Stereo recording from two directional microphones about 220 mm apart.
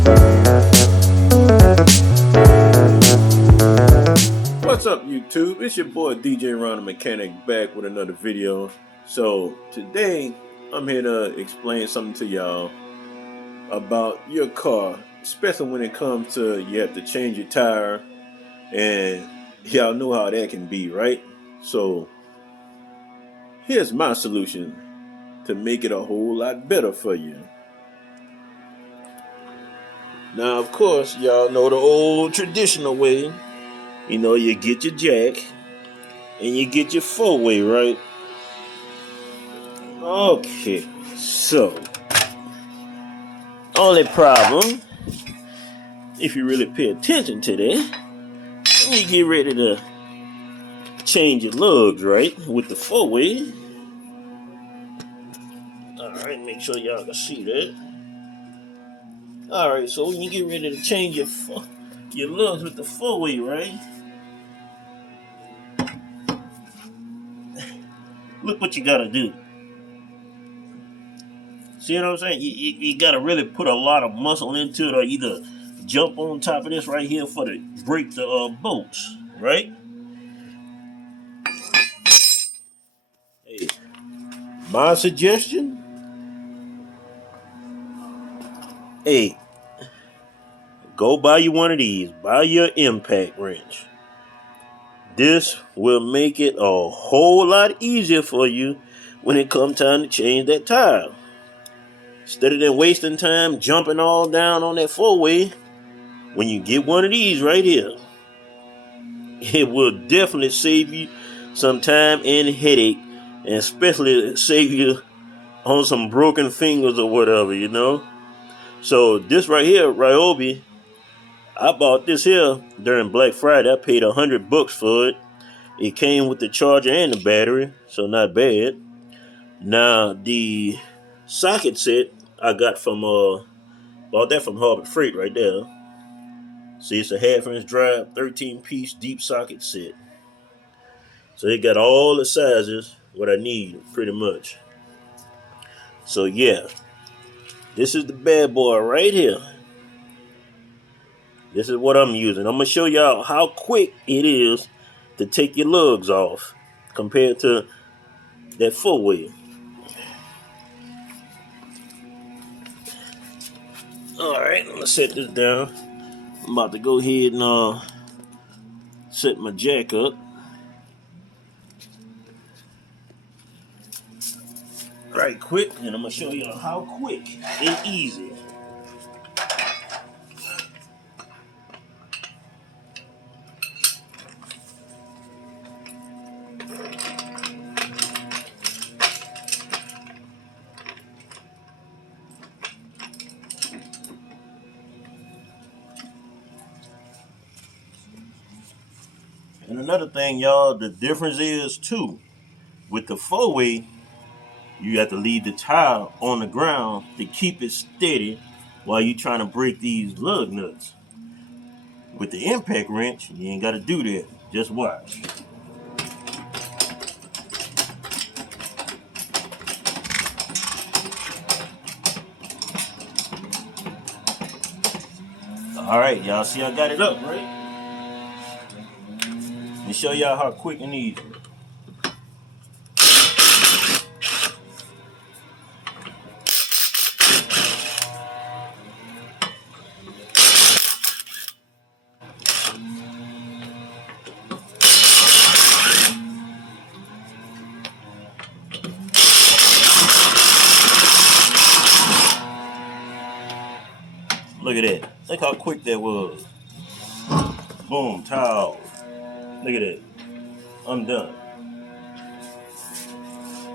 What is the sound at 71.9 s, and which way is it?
Speech, 5° left (ahead or behind).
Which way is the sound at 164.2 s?
25° left (ahead or behind).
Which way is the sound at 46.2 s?
Centre (ahead or behind).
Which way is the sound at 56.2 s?
35° left (ahead or behind).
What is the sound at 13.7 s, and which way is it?
Speech, 10° left (ahead or behind).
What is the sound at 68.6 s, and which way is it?
Speech, 5° left (ahead or behind).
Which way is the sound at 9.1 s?
10° left (ahead or behind).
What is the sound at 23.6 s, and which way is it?
Speech, 10° left (ahead or behind).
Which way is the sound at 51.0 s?
20° left (ahead or behind).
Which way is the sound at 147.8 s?
5° left (ahead or behind).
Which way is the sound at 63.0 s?
5° left (ahead or behind).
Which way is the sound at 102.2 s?
5° left (ahead or behind).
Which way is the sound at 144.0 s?
Centre (ahead or behind).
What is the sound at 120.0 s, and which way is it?
Speech, 5° left (ahead or behind).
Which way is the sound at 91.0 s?
5° left (ahead or behind).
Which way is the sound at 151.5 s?
10° left (ahead or behind).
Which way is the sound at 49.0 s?
15° left (ahead or behind).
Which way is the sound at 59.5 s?
30° left (ahead or behind).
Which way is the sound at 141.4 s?
5° right (ahead or behind).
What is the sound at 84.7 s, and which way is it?
Speech, 10° left (ahead or behind).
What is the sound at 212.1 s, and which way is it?
A man's voice, 10° right (ahead or behind).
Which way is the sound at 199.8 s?
10° right (ahead or behind).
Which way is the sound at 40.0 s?
Centre (ahead or behind).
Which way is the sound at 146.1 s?
Centre (ahead or behind).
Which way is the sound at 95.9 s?
5° left (ahead or behind).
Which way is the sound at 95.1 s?
10° left (ahead or behind).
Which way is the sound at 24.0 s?
10° left (ahead or behind).